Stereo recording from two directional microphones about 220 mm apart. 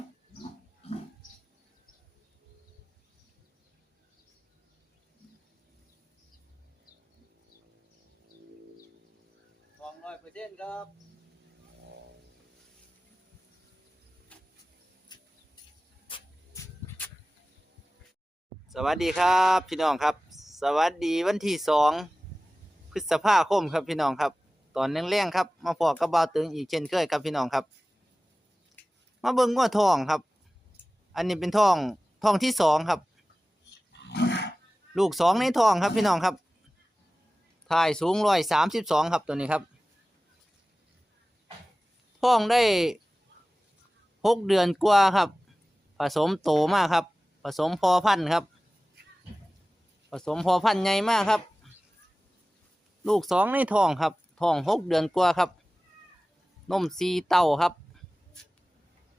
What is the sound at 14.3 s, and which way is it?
Vehicle, 5° left (ahead or behind).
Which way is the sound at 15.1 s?
20° left (ahead or behind).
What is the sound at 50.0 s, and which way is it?
Speech, 5° left (ahead or behind).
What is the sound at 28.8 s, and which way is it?
A man's voice, centre (ahead or behind).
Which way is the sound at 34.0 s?
50° left (ahead or behind).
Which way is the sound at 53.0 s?
Centre (ahead or behind).